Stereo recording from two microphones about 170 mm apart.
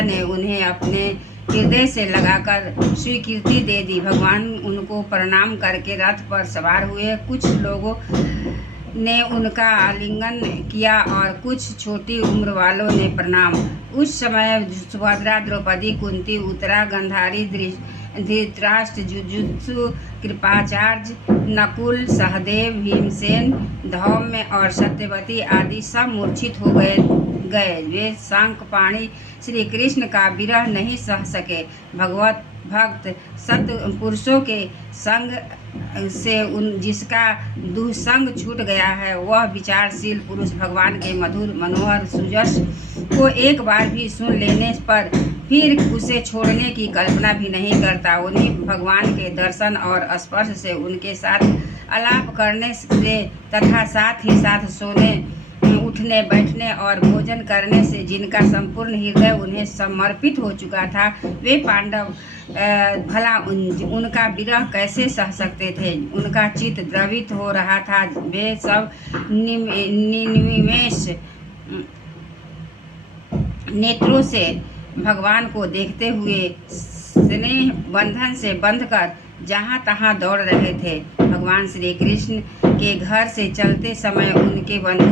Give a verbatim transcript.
ने उन्हें अपने हृदय से लगाकर स्वीकृति दे दी। भगवान उनको प्रणाम करके रथ पर सवार हुए। कुछ लोगों ने उनका आलिंगन किया और कुछ छोटी उम्र वालों ने प्रणाम। उस समय सुभद्रा, द्रौपदी, कुंती, उत्तरा, गांधारी, धृतराष्ट्र, जुजुत्सु, कृपाचार्य, नकुल, सहदेव, भीमसेन, धौम्य और सत्यवती आदि सब मूर्छित हो गए गए वे शांकपाणी श्री कृष्ण का विरह नहीं सह सके। भगवत भक्त सत पुरुषों के संग से उन जिसका दुसंग छूट गया है, वह विचारशील पुरुष भगवान के मधुर मनोहर सुजस को एक बार भी सुन लेने पर फिर उसे छोड़ने की कल्पना भी नहीं करता। उन्हीं भगवान के दर्शन और स्पर्श से, उनके साथ आलाप करने से तथा साथ ही साथ सोने, उठने, बैठने और भोजन करने से जिनका संपूर्ण हृदय उन्हें समर्पित हो चुका था, वे पांडव भला उन, उनका विरह कैसे सह सकते थे। उनका चित्त द्रवित हो रहा था। वे सब निनिमेष नेत्रों से भगवान को देखते हुए स्नेह बंधन से बंधकर जहाँ तहाँ दौड़ रहे थे। भगवान श्री कृष्ण के घर से चलते समय उनके बंधु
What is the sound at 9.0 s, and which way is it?
Speech, 15° left (ahead or behind).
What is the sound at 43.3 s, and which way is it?
Speech, 15° left (ahead or behind).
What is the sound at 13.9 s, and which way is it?
Speech, 15° left (ahead or behind).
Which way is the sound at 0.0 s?
15° left (ahead or behind).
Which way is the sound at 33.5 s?
15° left (ahead or behind).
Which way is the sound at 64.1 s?
15° left (ahead or behind).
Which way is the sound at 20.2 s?
15° left (ahead or behind).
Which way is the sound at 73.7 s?
15° left (ahead or behind).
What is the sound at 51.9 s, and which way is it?
Speech, 15° left (ahead or behind).